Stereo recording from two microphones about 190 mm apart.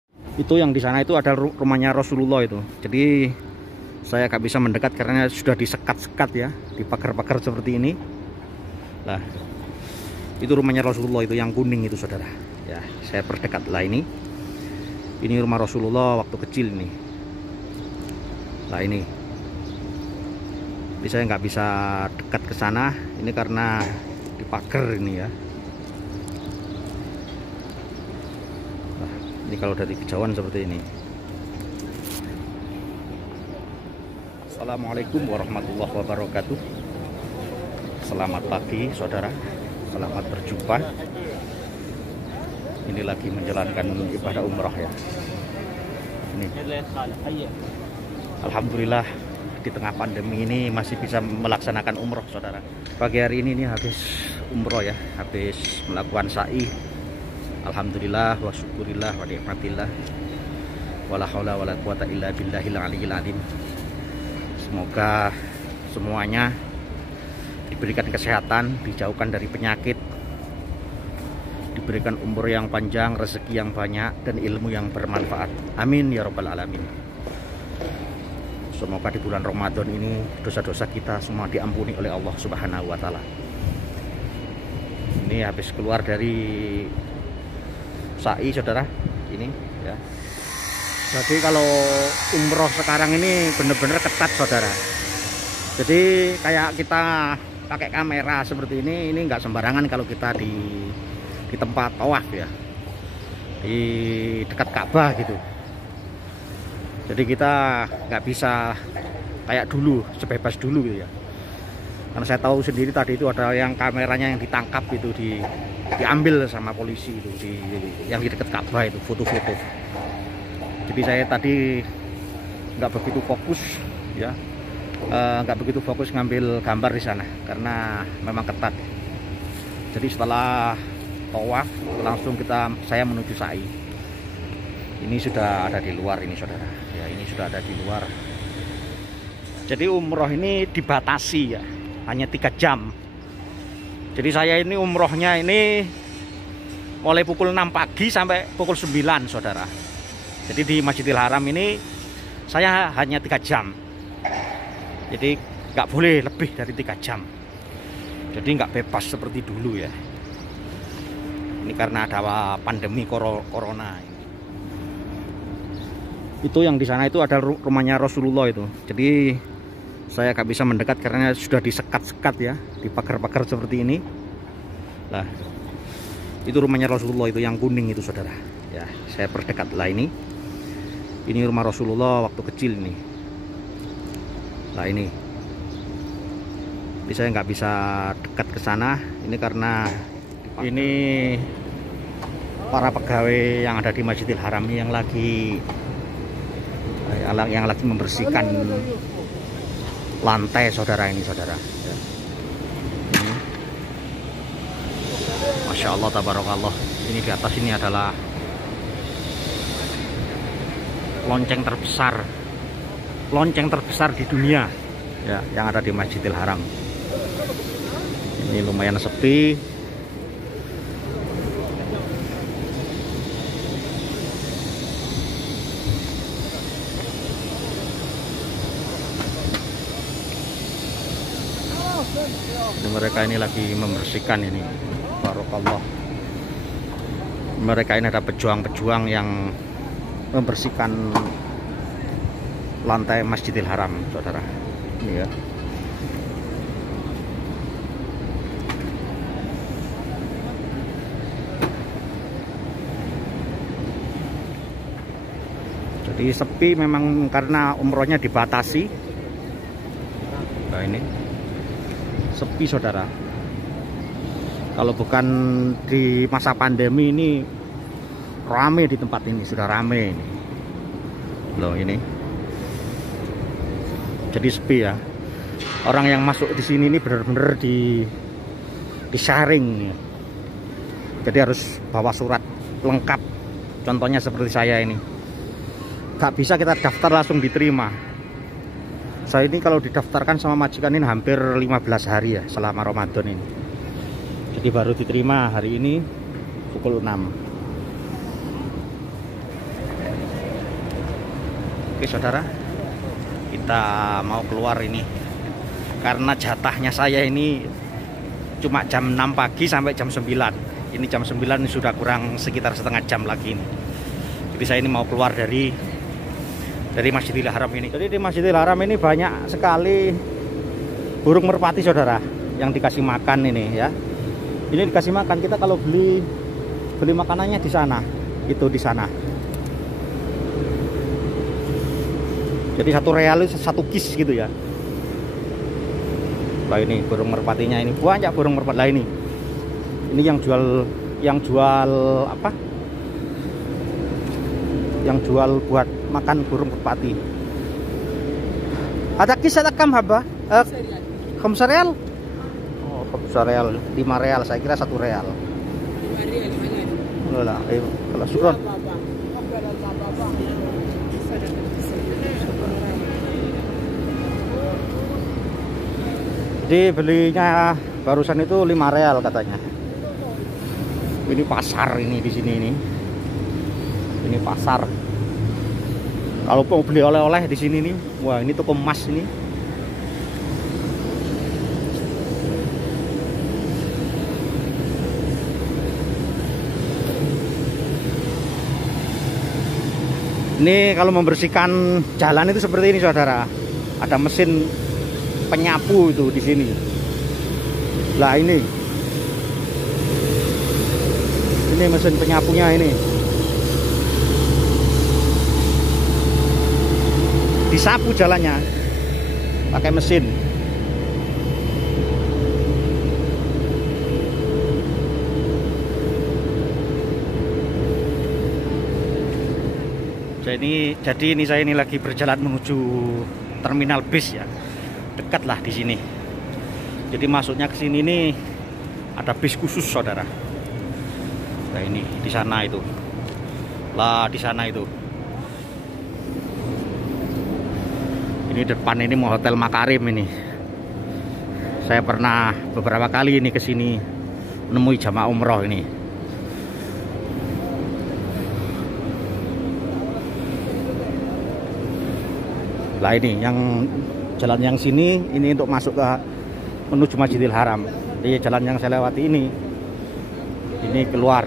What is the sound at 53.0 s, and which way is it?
Speech, 5° right (ahead or behind).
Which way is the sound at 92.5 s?
Centre (ahead or behind).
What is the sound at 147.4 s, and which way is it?
Speech, 5° left (ahead or behind).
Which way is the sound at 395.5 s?
5° right (ahead or behind).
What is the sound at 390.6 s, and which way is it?
Speech, 10° right (ahead or behind).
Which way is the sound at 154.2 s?
40° right (ahead or behind).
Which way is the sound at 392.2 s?
15° right (ahead or behind).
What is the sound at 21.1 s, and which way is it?
Speech, centre (ahead or behind).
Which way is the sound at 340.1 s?
10° right (ahead or behind).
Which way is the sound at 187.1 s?
Centre (ahead or behind).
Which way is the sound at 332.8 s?
10° right (ahead or behind).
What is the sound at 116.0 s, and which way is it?
Speech, 5° right (ahead or behind).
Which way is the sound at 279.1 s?
20° right (ahead or behind).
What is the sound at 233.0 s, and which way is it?
Speech, centre (ahead or behind).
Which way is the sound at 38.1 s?
Centre (ahead or behind).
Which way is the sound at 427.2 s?
10° left (ahead or behind).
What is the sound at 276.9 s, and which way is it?
Speech, 15° right (ahead or behind).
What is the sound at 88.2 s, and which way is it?
Speech, centre (ahead or behind).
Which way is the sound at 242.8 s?
15° right (ahead or behind).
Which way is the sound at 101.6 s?
5° right (ahead or behind).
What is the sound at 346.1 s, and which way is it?
Speech, 15° right (ahead or behind).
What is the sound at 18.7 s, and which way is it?
Speech, centre (ahead or behind).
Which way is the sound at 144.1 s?
5° left (ahead or behind).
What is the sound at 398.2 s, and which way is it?
Speech, 15° right (ahead or behind).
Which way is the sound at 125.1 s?
5° right (ahead or behind).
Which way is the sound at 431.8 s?
5° left (ahead or behind).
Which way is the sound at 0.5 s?
25° right (ahead or behind).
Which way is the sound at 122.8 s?
10° right (ahead or behind).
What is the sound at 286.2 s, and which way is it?
A man's voice, 25° right (ahead or behind).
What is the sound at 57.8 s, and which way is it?
Speech, 5° right (ahead or behind).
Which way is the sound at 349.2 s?
Centre (ahead or behind).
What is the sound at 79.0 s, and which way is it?
Speech, 5° right (ahead or behind).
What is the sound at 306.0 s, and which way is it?
Speech, centre (ahead or behind).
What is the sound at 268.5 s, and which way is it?
Speech, 15° right (ahead or behind).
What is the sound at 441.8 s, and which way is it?
A man's voice, 5° right (ahead or behind).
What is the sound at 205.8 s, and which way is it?
Speech, centre (ahead or behind).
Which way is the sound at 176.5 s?
Centre (ahead or behind).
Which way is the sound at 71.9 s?
5° right (ahead or behind).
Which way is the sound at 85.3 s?
10° right (ahead or behind).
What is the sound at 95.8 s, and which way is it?
Speech, 10° right (ahead or behind).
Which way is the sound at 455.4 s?
10° right (ahead or behind).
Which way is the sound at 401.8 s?
15° right (ahead or behind).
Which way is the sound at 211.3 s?
5° right (ahead or behind).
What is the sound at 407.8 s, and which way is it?
A man's voice, centre (ahead or behind).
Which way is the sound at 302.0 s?
5° left (ahead or behind).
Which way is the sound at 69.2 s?
5° right (ahead or behind).